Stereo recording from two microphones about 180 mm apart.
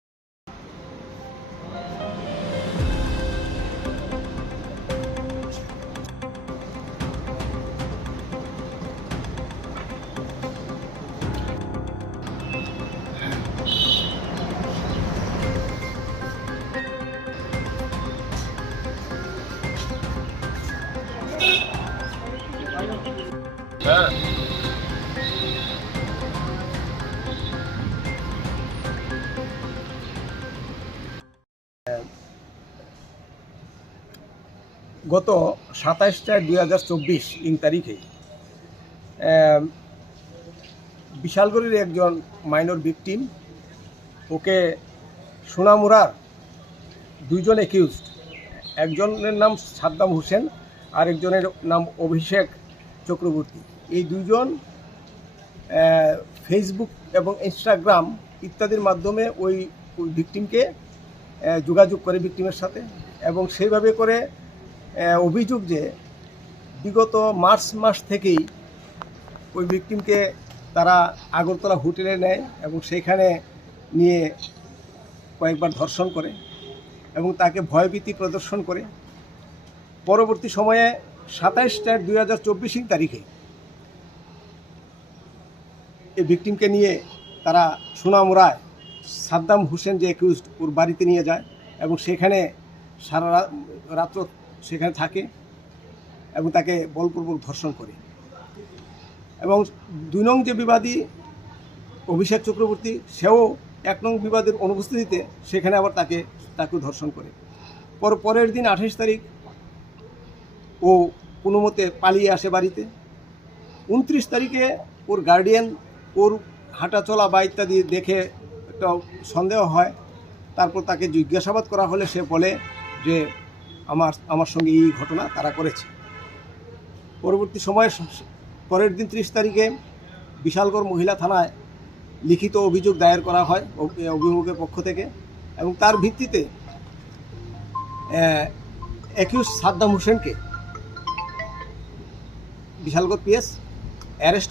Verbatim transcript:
হ্যাঁ গত সাতাইশ চার দুই হাজার চব্বিশ ইং তারিখে বিশালগড়ির একজন মাইনর ভিকটিম, ওকে সোনামুড়ার দুইজন অ্যাকিউজড, একজনের নাম সাদ্দাম হোসেন আর একজনের নাম অভিষেক চক্রবর্তী, এই দুইজন ফেসবুক এবং ইনস্টাগ্রাম ইত্যাদির মাধ্যমে ওই ভিকটিমকে যোগাযোগ করে ভিকটিমের সাথে, এবং সেইভাবে করে অভিযোগ যে বিগত মার্চ মাস থেকেই ওই ভিকটিমকে তারা আগরতলা হোটেলে নেয় এবং সেইখানে নিয়ে কয়েকবার ধর্ষণ করে এবং তাকে ভয়ভীতি প্রদর্শন করে। পরবর্তী সময়ে সাতাইশ চার দুই হাজার চব্বিশ তারিখে এই ভিকটিমকে নিয়ে তারা সোনামুড়ায় সাদ্দাম হোসেন যে অ্যাকিউজড ওর বাড়িতে নিয়ে যায় এবং সেখানে সারা রাত্র সেখানে থাকে এবং তাকে বলপূর্বক ধর্ষণ করে। এবং দুই নং যে বিবাদী অভিষেক চক্রবর্তী, সেও এক নং বিবাদের অনুপস্থিতিতে সেখানে আবার তাকে তাকে ধর্ষণ করে। পর পরের দিন আঠাশ তারিখ ও কোনো মতে পালিয়ে আসে বাড়িতে। উনত্রিশ তারিখে ওর গার্ডিয়ান ওর হাঁটা চলা বা ইত্যাদি দেখে একটা সন্দেহ হয়, তারপর তাকে জিজ্ঞাসাবাদ করা হলে সে বলে যে আমার আমার সঙ্গে এই ঘটনা তারা করেছে। পরবর্তী সময়ে পরের দিন ত্রিশ তারিখে বিশালগড় মহিলা থানায় লিখিত অভিযোগ দায়ের করা হয় অভিভাবকের পক্ষ থেকে, এবং তার ভিত্তিতে অ্যাকিউজ সাদ্দাম হোসেনকে বিশালগড় পিএস অ্যারেস্ট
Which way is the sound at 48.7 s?
15° left (ahead or behind).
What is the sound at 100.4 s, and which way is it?
A man's voice, 35° left (ahead or behind).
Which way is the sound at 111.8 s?
35° left (ahead or behind).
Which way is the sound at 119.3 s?
35° left (ahead or behind).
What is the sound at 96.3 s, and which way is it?
A man's voice, 35° left (ahead or behind).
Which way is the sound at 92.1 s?
35° left (ahead or behind).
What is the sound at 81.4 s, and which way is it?
A man's voice, 30° left (ahead or behind).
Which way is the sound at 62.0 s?
10° left (ahead or behind).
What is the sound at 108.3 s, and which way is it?
A man's voice, 35° left (ahead or behind).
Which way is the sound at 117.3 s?
35° left (ahead or behind).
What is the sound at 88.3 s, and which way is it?
A man's voice, 35° left (ahead or behind).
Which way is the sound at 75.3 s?
30° left (ahead or behind).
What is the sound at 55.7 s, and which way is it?
A man's voice, 15° left (ahead or behind).